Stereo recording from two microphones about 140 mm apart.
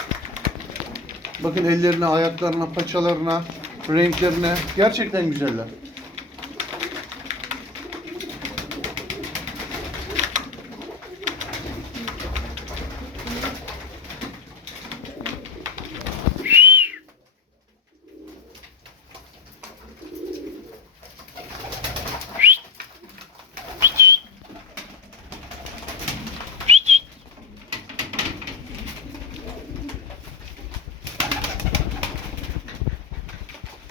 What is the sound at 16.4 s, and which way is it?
Whistling, 15° right (ahead or behind).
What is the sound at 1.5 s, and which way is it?
Speech, 20° right (ahead or behind).